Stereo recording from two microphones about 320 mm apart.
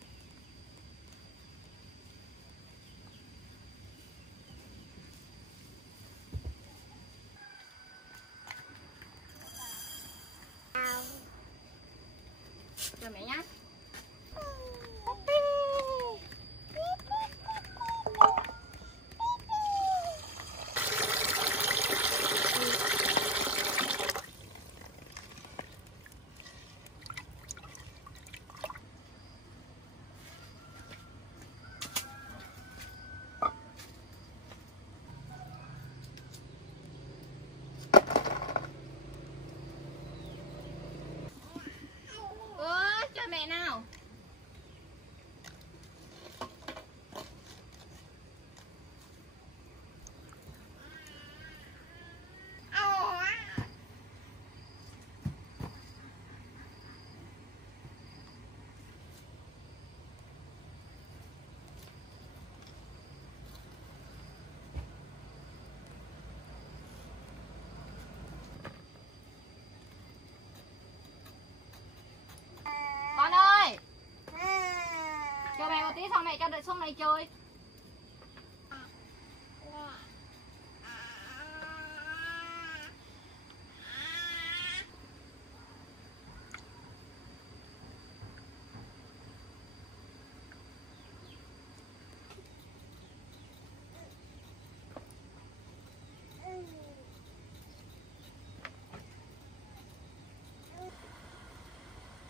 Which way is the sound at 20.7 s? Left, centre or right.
Centre.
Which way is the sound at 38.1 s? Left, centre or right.
Centre.